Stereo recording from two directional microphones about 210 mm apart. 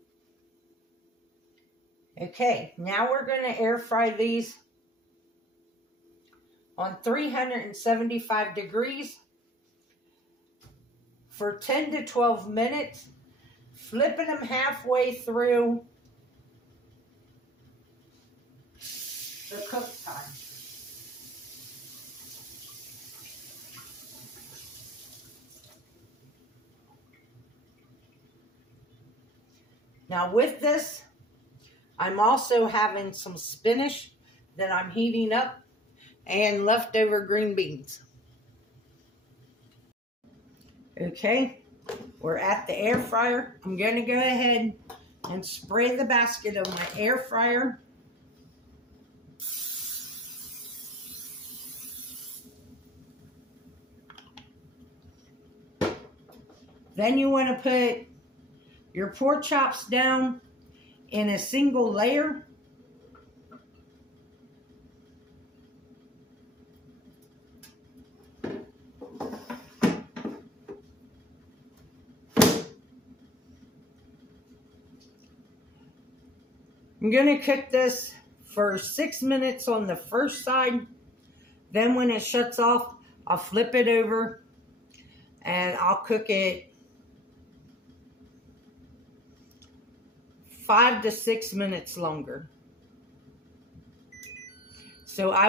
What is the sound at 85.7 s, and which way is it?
Speech, 10° right (ahead or behind).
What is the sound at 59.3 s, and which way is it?
Speech, 20° right (ahead or behind).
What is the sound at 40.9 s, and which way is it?
Speech, 20° right (ahead or behind).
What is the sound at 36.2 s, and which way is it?
Speech, 35° left (ahead or behind).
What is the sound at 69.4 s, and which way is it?
Bouncing, centre (ahead or behind).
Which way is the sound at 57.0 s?
20° right (ahead or behind).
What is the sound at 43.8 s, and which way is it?
Speech, 10° right (ahead or behind).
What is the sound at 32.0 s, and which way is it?
Speech, 20° left (ahead or behind).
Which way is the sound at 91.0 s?
10° right (ahead or behind).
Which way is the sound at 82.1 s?
10° right (ahead or behind).